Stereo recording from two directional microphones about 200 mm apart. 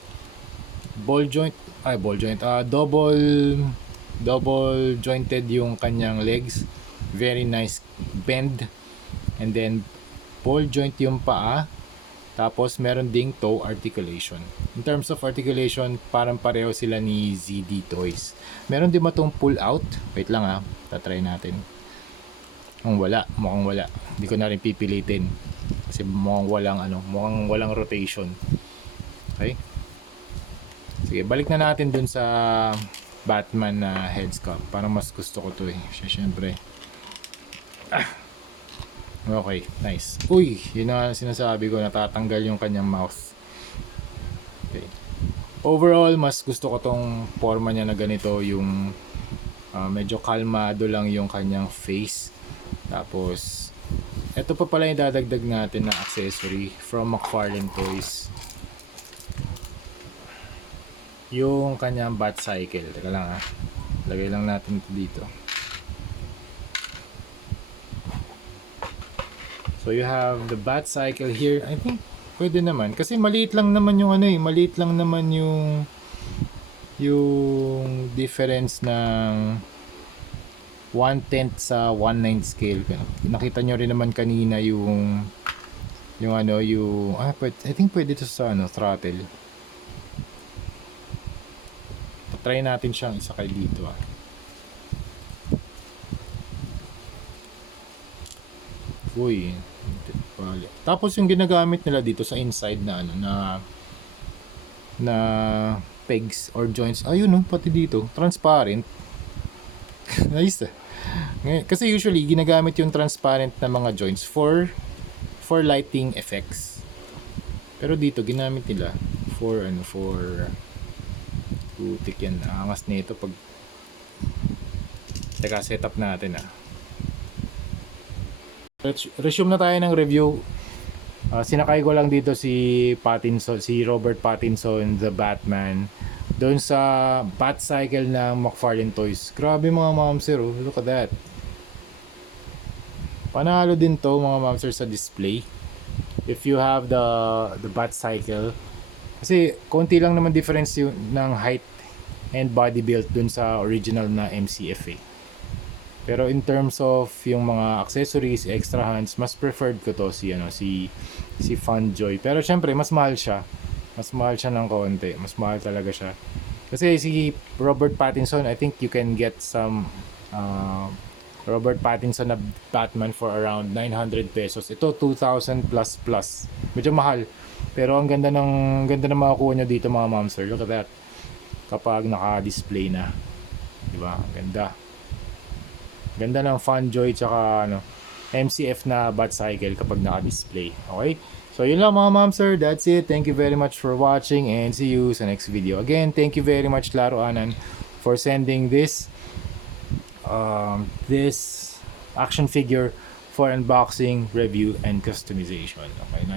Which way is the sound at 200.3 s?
40° right (ahead or behind).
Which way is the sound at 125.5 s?
40° right (ahead or behind).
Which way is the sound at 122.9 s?
40° right (ahead or behind).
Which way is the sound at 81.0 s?
45° right (ahead or behind).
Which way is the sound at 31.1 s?
40° right (ahead or behind).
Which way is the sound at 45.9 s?
40° right (ahead or behind).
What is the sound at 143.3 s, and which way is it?
Speech, 30° right (ahead or behind).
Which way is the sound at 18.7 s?
45° right (ahead or behind).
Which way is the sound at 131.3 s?
40° right (ahead or behind).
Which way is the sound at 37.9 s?
50° right (ahead or behind).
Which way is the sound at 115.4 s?
40° right (ahead or behind).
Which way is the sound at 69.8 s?
30° right (ahead or behind).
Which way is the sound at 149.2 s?
40° right (ahead or behind).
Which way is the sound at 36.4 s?
50° right (ahead or behind).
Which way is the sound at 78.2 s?
40° right (ahead or behind).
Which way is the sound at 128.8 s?
30° right (ahead or behind).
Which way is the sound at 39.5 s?
40° right (ahead or behind).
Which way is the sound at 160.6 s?
35° right (ahead or behind).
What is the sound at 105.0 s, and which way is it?
Speech, 40° right (ahead or behind).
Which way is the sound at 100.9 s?
40° right (ahead or behind).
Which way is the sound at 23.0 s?
45° right (ahead or behind).